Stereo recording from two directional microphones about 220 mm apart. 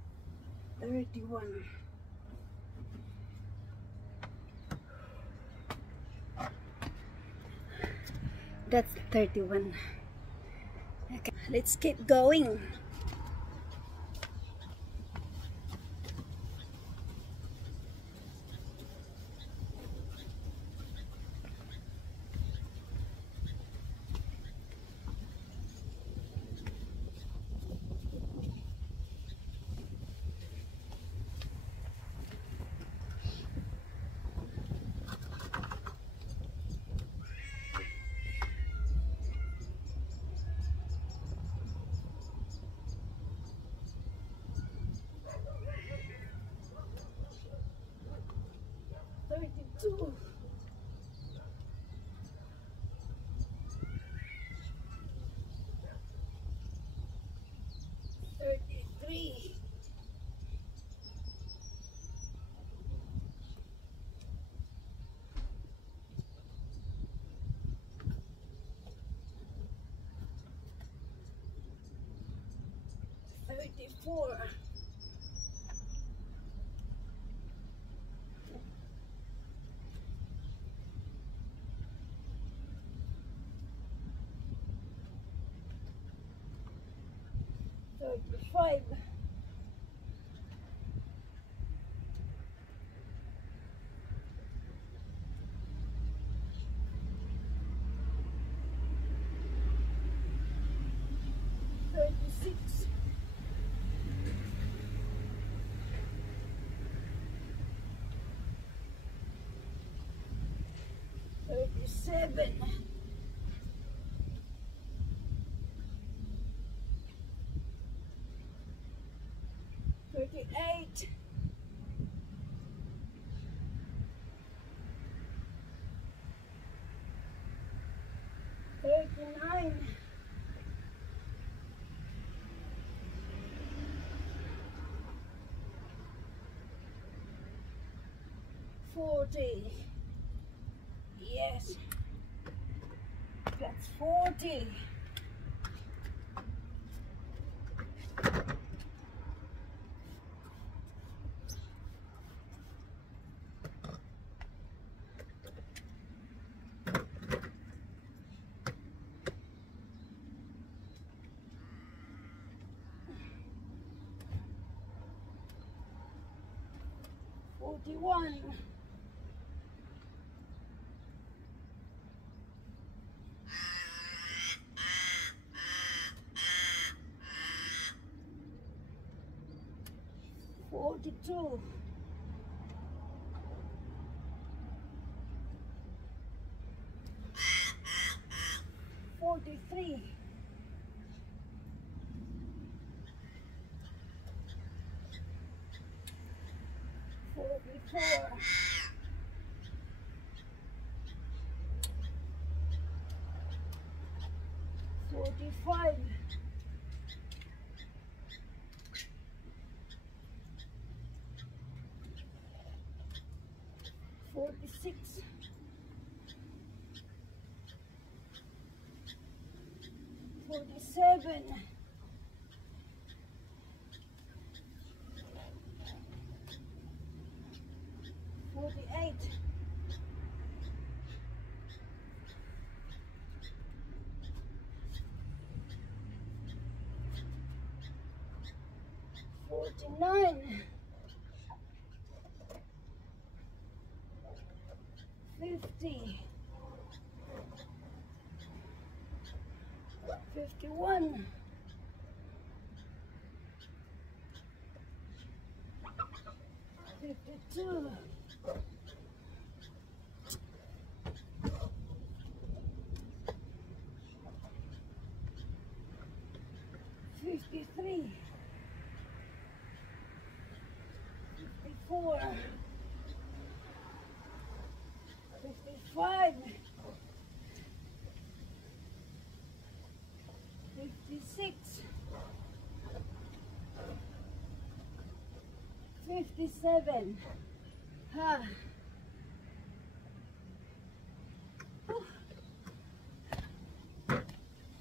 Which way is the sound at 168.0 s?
10° right (ahead or behind).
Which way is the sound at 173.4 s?
35° left (ahead or behind).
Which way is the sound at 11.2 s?
Centre (ahead or behind).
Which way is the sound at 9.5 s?
5° right (ahead or behind).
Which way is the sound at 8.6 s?
5° right (ahead or behind).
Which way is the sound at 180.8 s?
10° right (ahead or behind).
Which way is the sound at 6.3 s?
Centre (ahead or behind).